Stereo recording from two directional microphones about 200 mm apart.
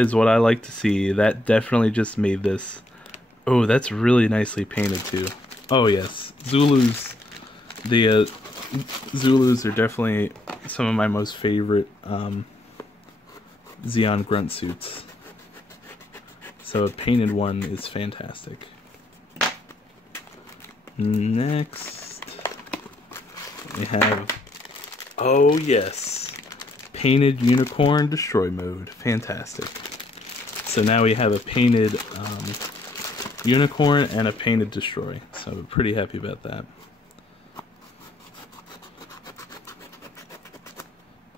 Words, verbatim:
is what I like to see. That definitely just made this. Oh, that's really nicely painted too. Oh yes, Zulus. The uh, Zulus are definitely some of my most favorite um, Zeon grunt suits. So a painted one is fantastic. Next, we have, oh yes, painted Unicorn Destroy Mode. Fantastic. So now we have a painted um, Unicorn and a painted Destroy. So I'm pretty happy about that.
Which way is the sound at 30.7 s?
35° left (ahead or behind).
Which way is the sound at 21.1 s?
35° left (ahead or behind).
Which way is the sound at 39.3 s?
15° left (ahead or behind).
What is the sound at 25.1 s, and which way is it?
Speech, 35° left (ahead or behind).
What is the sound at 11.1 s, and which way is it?
Speech, 25° left (ahead or behind).